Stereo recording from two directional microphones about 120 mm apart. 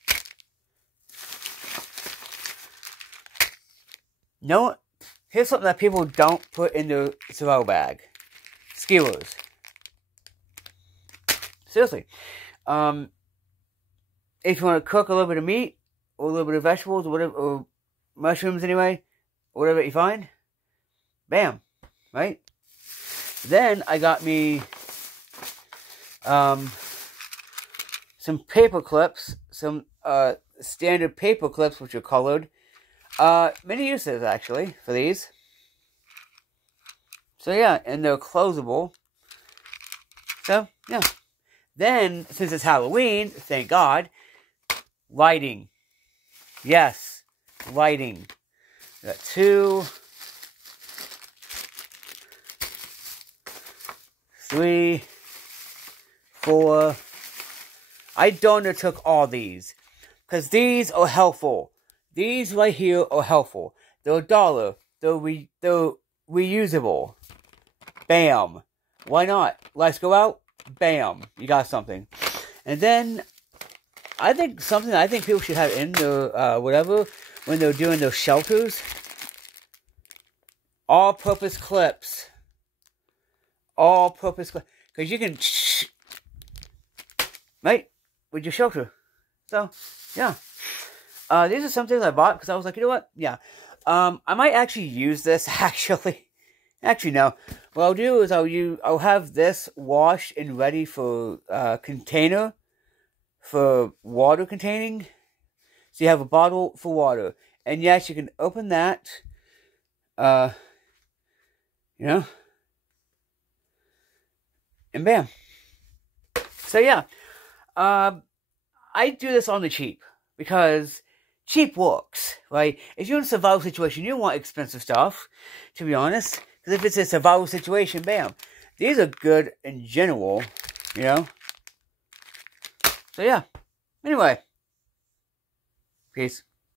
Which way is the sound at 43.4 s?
25° left (ahead or behind).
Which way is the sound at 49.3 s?
Centre (ahead or behind).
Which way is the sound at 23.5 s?
5° right (ahead or behind).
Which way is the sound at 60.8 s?
5° right (ahead or behind).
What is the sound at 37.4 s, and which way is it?
Speech, centre (ahead or behind).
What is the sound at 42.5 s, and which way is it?
Speech, 15° left (ahead or behind).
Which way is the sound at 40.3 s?
Centre (ahead or behind).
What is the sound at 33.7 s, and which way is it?
Speech, 20° left (ahead or behind).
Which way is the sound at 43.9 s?
10° left (ahead or behind).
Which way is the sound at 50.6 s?
30° right (ahead or behind).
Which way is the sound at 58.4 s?
25° left (ahead or behind).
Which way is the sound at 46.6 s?
10° left (ahead or behind).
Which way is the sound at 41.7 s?
5° right (ahead or behind).